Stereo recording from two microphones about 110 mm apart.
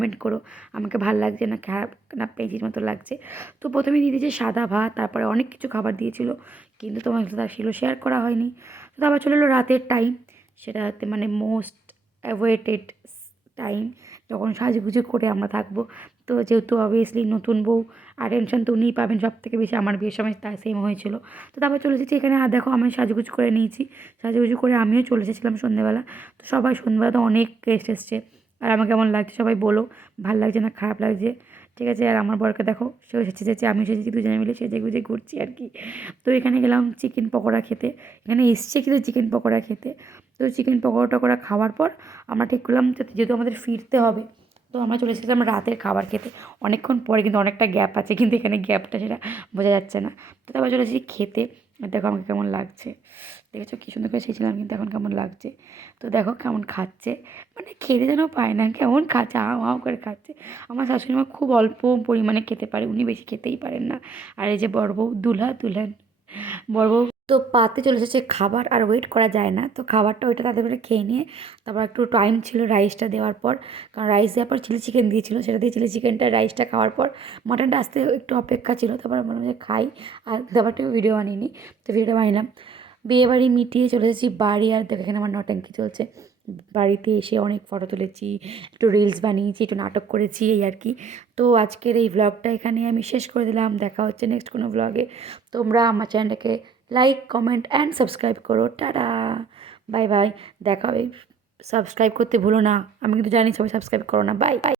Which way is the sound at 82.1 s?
55° right (ahead or behind).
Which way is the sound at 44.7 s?
45° right (ahead or behind).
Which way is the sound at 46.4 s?
30° right (ahead or behind).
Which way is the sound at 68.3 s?
80° right.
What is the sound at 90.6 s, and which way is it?
Speech, 90° right.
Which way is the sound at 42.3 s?
25° right (ahead or behind).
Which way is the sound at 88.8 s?
35° right (ahead or behind).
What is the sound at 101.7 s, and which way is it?
A woman's voice, 90° right.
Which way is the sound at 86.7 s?
55° right (ahead or behind).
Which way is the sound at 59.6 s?
5° right (ahead or behind).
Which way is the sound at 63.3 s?
20° right (ahead or behind).